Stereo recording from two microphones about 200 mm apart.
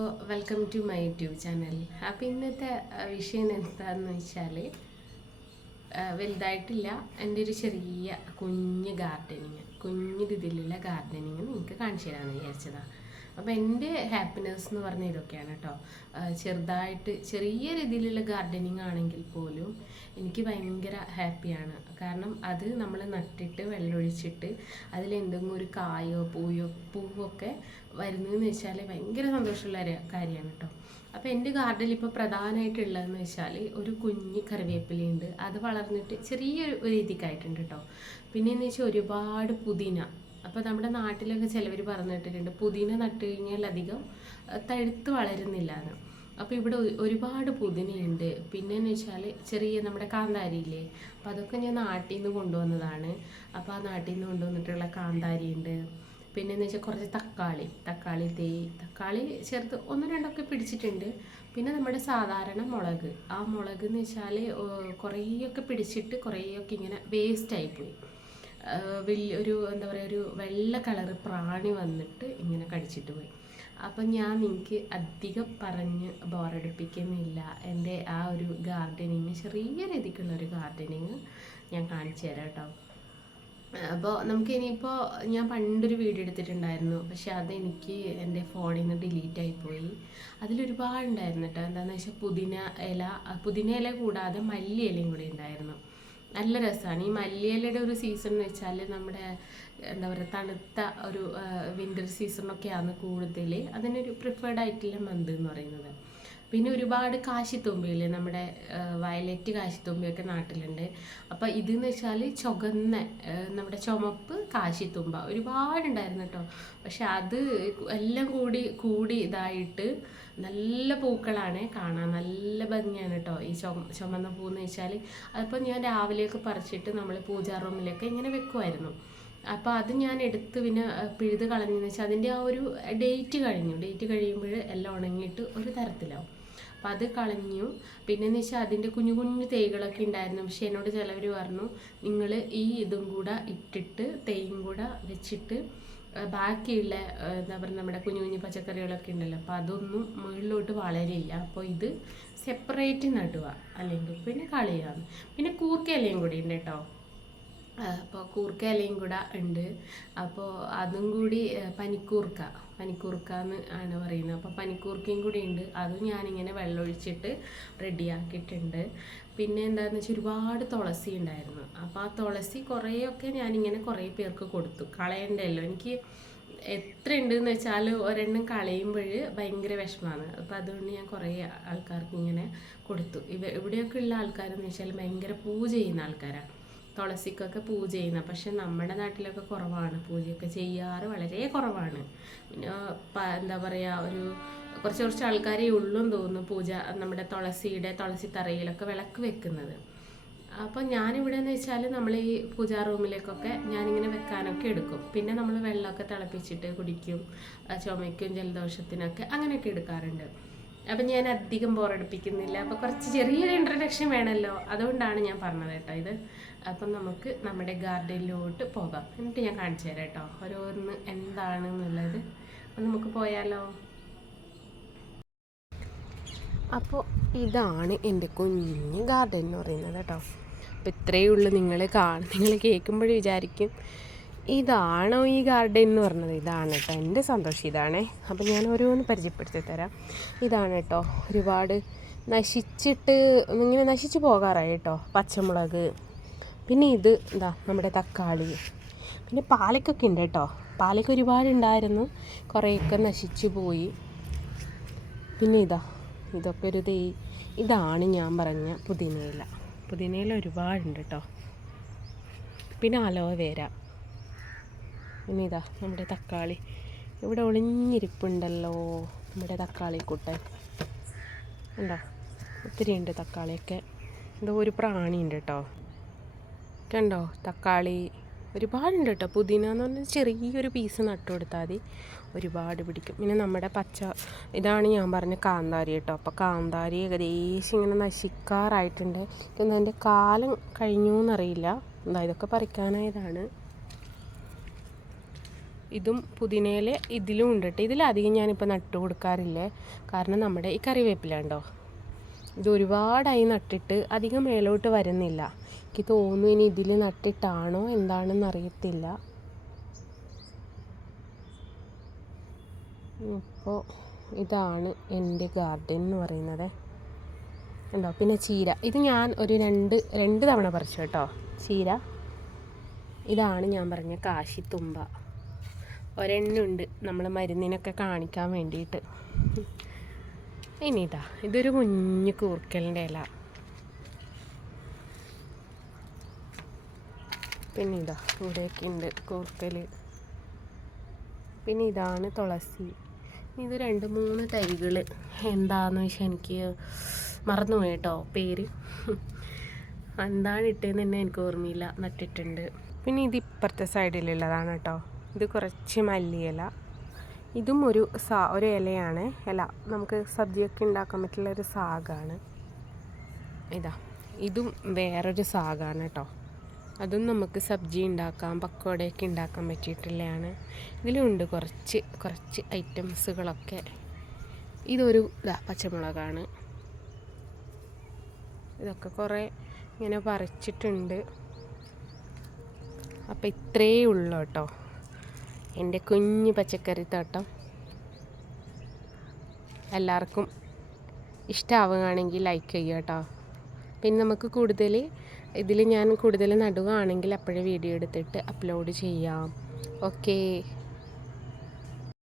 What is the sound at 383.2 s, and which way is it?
Speech, 5° left (ahead or behind).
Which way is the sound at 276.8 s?
Centre (ahead or behind).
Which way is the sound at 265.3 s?
20° left (ahead or behind).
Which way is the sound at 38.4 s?
Centre (ahead or behind).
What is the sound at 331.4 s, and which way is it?
Speech, 5° left (ahead or behind).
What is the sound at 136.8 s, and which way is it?
A woman's voice, centre (ahead or behind).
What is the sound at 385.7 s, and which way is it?
Speech, centre (ahead or behind).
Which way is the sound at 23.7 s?
Centre (ahead or behind).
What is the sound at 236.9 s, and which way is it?
A woman's voice, 10° left (ahead or behind).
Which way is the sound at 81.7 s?
Centre (ahead or behind).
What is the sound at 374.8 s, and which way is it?
Speech, 15° left (ahead or behind).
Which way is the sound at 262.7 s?
15° left (ahead or behind).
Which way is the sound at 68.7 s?
Centre (ahead or behind).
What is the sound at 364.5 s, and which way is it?
Speech, 5° left (ahead or behind).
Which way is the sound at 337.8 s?
10° left (ahead or behind).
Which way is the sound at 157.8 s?
Centre (ahead or behind).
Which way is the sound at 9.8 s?
Centre (ahead or behind).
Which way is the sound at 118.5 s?
Centre (ahead or behind).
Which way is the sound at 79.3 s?
Centre (ahead or behind).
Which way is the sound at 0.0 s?
Centre (ahead or behind).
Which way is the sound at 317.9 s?
20° left (ahead or behind).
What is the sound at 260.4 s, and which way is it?
Speech, 10° left (ahead or behind).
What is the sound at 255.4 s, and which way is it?
A woman's voice, 20° left (ahead or behind).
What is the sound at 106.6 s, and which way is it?
A woman's voice, centre (ahead or behind).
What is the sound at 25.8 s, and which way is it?
A woman's voice, centre (ahead or behind).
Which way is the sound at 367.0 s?
5° left (ahead or behind).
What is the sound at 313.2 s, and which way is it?
Speech, 20° left (ahead or behind).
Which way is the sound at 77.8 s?
Centre (ahead or behind).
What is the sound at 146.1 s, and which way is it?
A woman's voice, centre (ahead or behind).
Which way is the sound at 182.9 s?
Centre (ahead or behind).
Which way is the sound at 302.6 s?
15° left (ahead or behind).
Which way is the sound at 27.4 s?
Centre (ahead or behind).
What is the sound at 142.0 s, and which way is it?
A woman's voice, centre (ahead or behind).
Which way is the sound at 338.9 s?
15° left (ahead or behind).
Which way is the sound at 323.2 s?
15° left (ahead or behind).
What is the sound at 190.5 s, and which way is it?
A woman's voice, centre (ahead or behind).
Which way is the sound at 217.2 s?
Centre (ahead or behind).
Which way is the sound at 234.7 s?
10° left (ahead or behind).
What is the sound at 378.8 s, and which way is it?
Speech, 5° left (ahead or behind).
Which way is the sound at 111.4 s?
Centre (ahead or behind).